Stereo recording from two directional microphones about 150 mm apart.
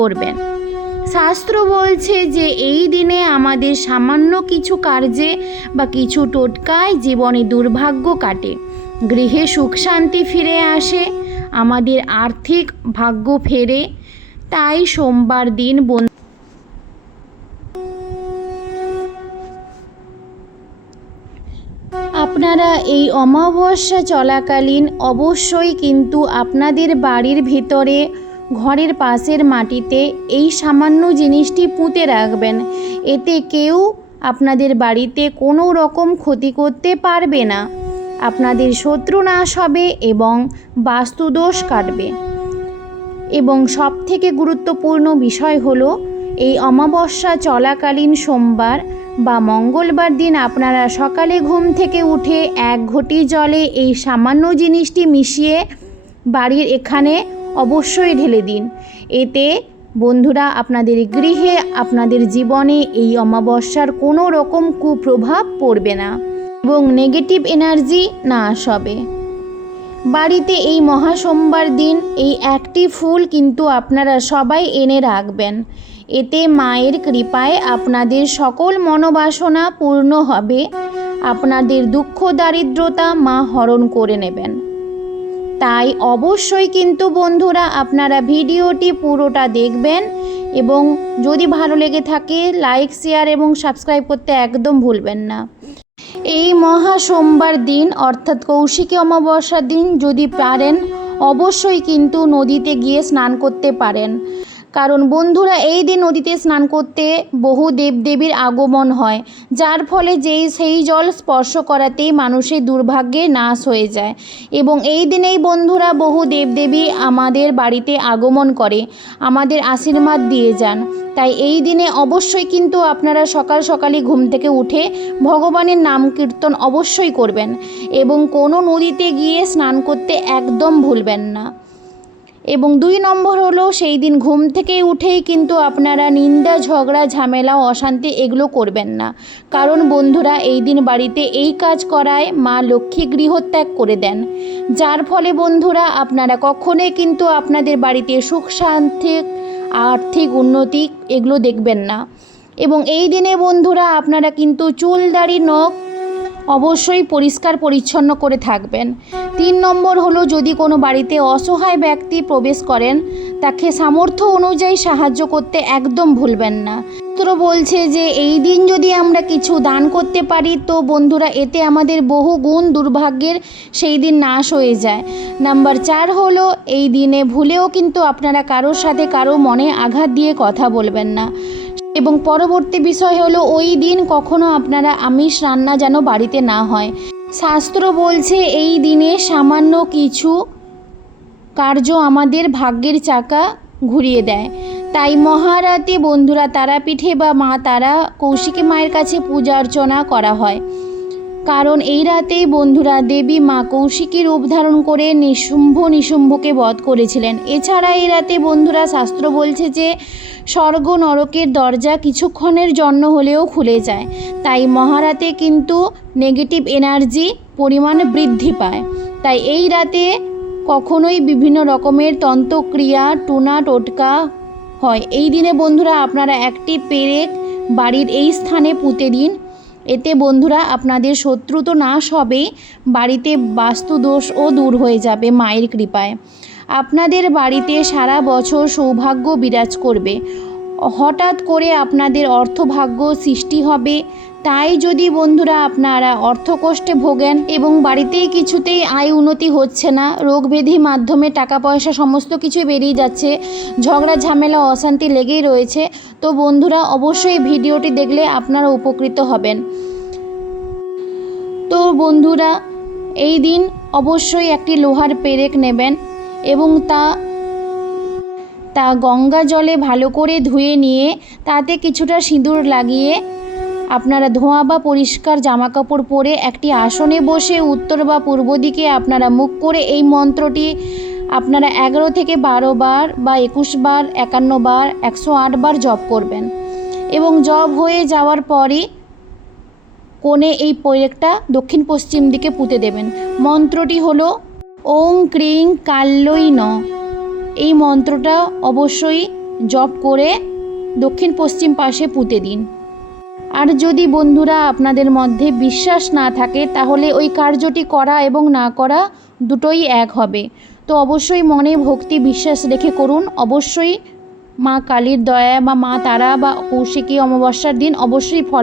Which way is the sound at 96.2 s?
30° right (ahead or behind).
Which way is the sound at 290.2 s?
40° right (ahead or behind).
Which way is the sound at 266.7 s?
35° right (ahead or behind).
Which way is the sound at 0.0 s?
25° right (ahead or behind).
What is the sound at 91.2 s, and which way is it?
A child's voice, 20° right (ahead or behind).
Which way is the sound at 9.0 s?
25° right (ahead or behind).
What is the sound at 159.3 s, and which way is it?
Speech, 30° right (ahead or behind).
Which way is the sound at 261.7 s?
35° right (ahead or behind).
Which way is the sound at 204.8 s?
35° right (ahead or behind).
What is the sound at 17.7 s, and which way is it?
Music, centre (ahead or behind).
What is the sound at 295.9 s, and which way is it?
A woman's voice, 40° right (ahead or behind).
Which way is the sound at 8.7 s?
10° right (ahead or behind).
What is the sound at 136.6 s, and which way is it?
A woman's voice, 30° right (ahead or behind).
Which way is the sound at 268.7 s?
40° right (ahead or behind).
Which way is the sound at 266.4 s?
40° right (ahead or behind).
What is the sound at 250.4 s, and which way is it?
A woman's voice, 35° right (ahead or behind).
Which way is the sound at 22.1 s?
30° right (ahead or behind).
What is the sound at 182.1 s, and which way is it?
A woman's voice, 30° right (ahead or behind).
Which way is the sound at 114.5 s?
30° right (ahead or behind).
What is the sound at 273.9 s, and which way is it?
A woman's voice, 40° right (ahead or behind).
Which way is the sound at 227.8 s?
40° right (ahead or behind).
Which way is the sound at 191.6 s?
35° right (ahead or behind).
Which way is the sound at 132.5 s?
35° right (ahead or behind).